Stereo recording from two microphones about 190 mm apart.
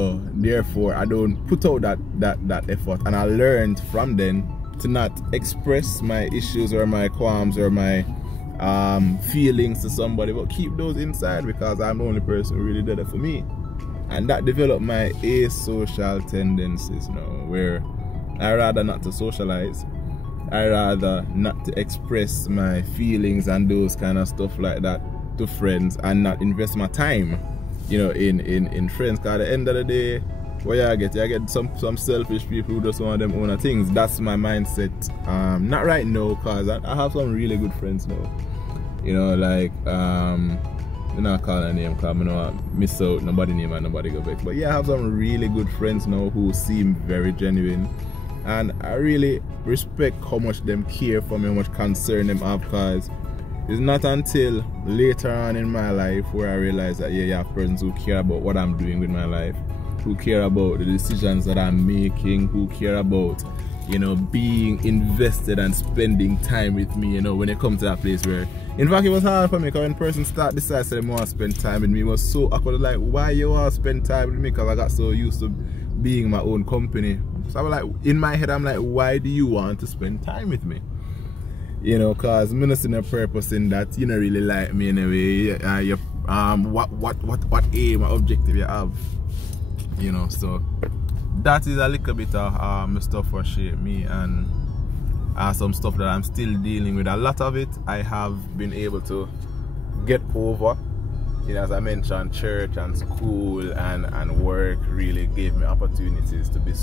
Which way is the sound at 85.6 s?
5° left (ahead or behind).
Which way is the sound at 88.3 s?
15° left (ahead or behind).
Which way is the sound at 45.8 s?
10° left (ahead or behind).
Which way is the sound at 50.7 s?
20° left (ahead or behind).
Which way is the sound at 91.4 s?
Centre (ahead or behind).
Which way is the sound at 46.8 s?
Centre (ahead or behind).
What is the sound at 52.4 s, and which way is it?
Speech, 5° left (ahead or behind).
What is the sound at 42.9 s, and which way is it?
Speech, centre (ahead or behind).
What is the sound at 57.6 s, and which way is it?
Speech, centre (ahead or behind).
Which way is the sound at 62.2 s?
Centre (ahead or behind).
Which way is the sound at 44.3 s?
Centre (ahead or behind).